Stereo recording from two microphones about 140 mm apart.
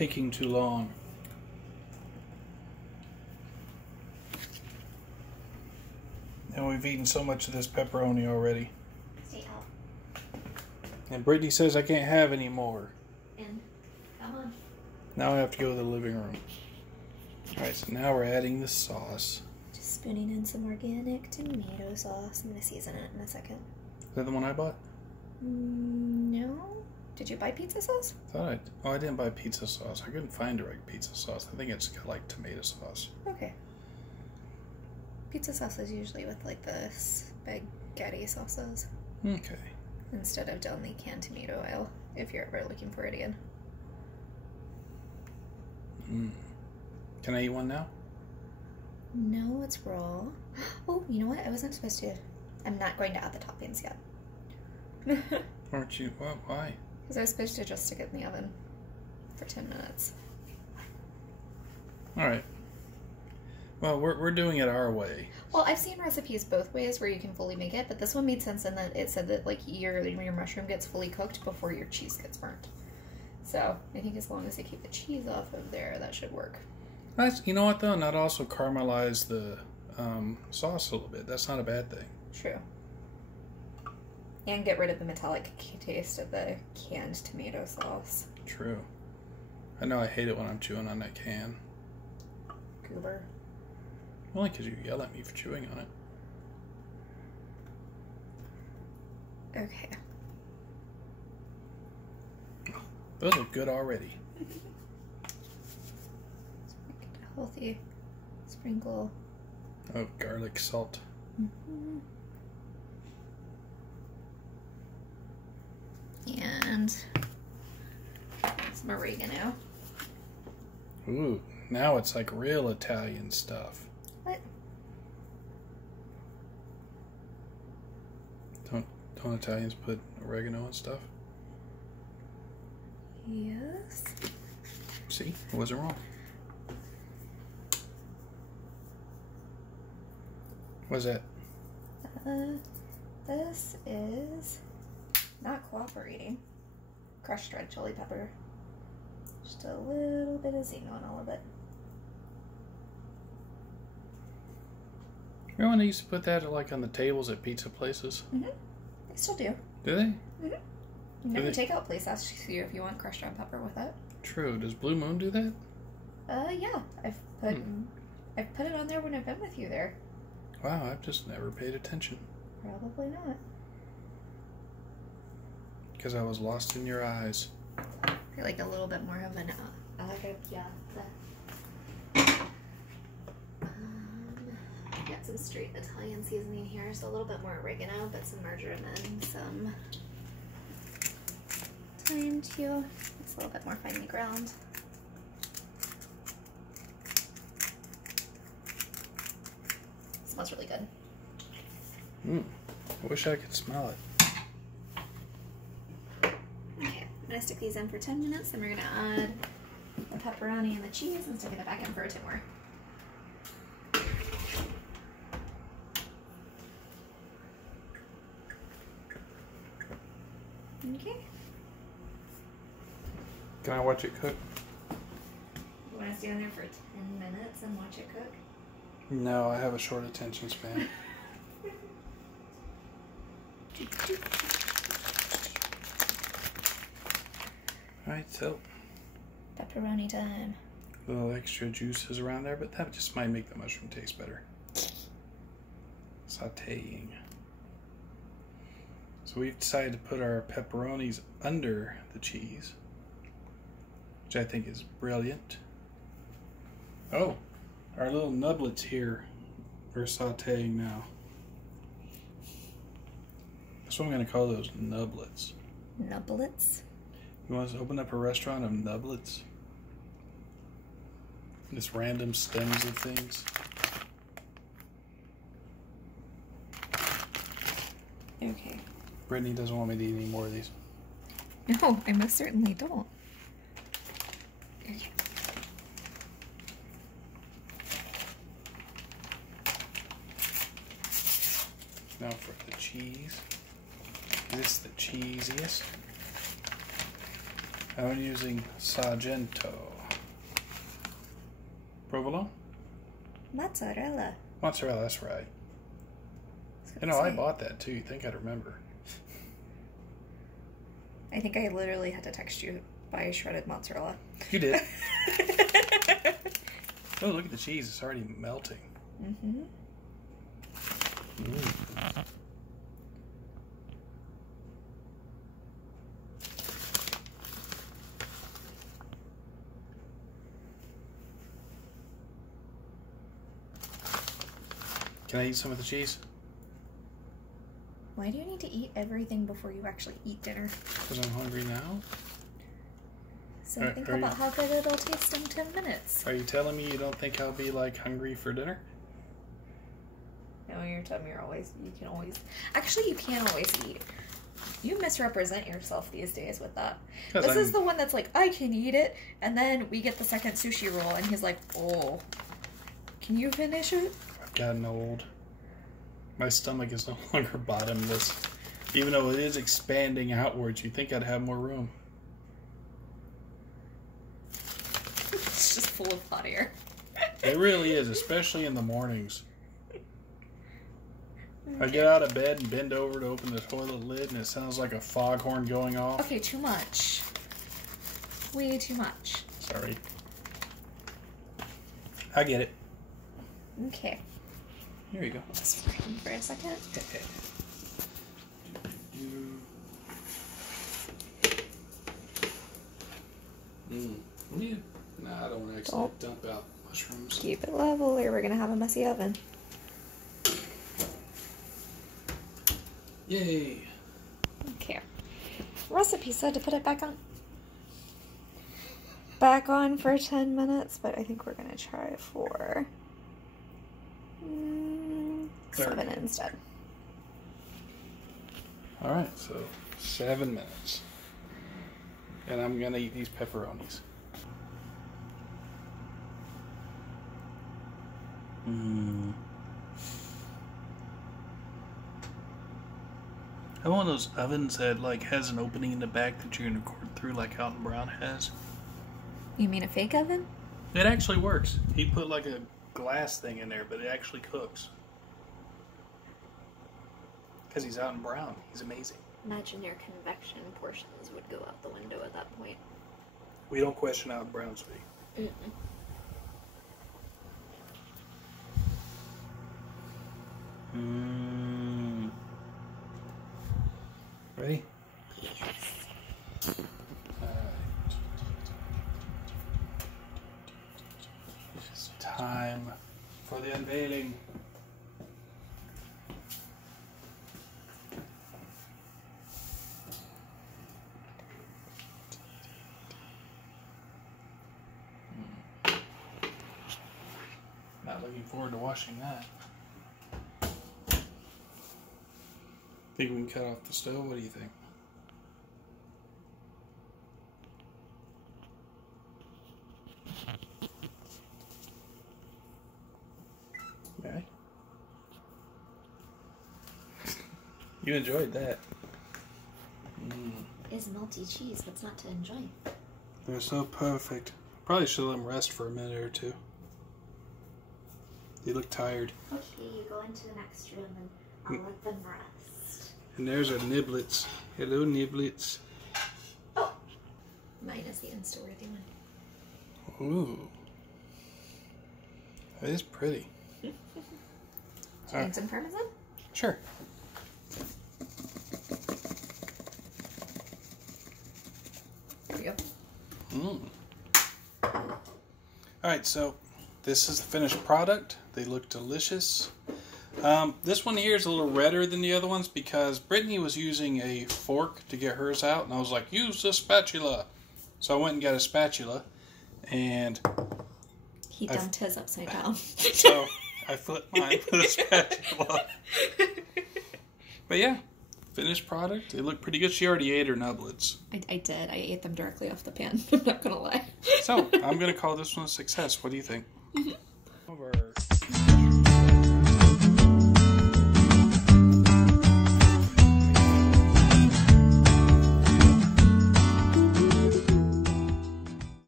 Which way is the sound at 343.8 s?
30° left (ahead or behind).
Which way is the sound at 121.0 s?
20° left (ahead or behind).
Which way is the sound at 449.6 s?
90° left.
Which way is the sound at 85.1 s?
90° left.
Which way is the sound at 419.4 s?
Centre (ahead or behind).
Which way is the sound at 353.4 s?
30° left (ahead or behind).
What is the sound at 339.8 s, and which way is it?
A woman's voice, 90° left.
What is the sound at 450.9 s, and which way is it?
Speech, centre (ahead or behind).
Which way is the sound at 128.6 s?
20° left (ahead or behind).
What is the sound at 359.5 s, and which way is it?
Speech, 90° left.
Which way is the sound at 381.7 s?
30° left (ahead or behind).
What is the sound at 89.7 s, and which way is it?
Speech, 25° left (ahead or behind).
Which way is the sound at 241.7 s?
10° left (ahead or behind).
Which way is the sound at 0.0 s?
10° left (ahead or behind).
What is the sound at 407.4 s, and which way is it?
A woman's voice, 5° left (ahead or behind).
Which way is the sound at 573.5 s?
5° right (ahead or behind).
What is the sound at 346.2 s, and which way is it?
Speech, 30° left (ahead or behind).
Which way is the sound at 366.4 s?
30° left (ahead or behind).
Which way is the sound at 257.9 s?
10° left (ahead or behind).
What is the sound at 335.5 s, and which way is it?
Speech, 30° left (ahead or behind).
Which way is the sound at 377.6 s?
30° left (ahead or behind).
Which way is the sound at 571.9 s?
65° right (ahead or behind).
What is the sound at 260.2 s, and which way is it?
Speech, 10° left (ahead or behind).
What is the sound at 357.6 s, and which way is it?
A woman's voice, 80° left.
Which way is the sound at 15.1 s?
15° left (ahead or behind).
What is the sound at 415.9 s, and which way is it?
Speech, centre (ahead or behind).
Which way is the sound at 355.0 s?
90° left.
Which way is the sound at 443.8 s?
Centre (ahead or behind).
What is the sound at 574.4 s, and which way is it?
Speech, centre (ahead or behind).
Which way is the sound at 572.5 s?
55° right (ahead or behind).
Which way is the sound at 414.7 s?
5° right (ahead or behind).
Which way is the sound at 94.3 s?
25° left (ahead or behind).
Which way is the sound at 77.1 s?
20° left (ahead or behind).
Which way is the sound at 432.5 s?
Centre (ahead or behind).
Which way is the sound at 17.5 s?
10° left (ahead or behind).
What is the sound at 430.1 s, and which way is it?
Speech, centre (ahead or behind).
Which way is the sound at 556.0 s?
5° left (ahead or behind).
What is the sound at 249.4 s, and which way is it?
Speech, 10° left (ahead or behind).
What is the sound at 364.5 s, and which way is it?
Speech, 25° left (ahead or behind).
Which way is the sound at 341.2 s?
30° left (ahead or behind).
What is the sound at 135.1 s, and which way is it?
Speech, 15° left (ahead or behind).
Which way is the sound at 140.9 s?
20° left (ahead or behind).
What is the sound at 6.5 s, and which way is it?
Speech, 20° left (ahead or behind).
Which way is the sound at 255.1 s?
15° left (ahead or behind).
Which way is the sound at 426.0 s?
5° left (ahead or behind).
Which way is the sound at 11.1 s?
25° left (ahead or behind).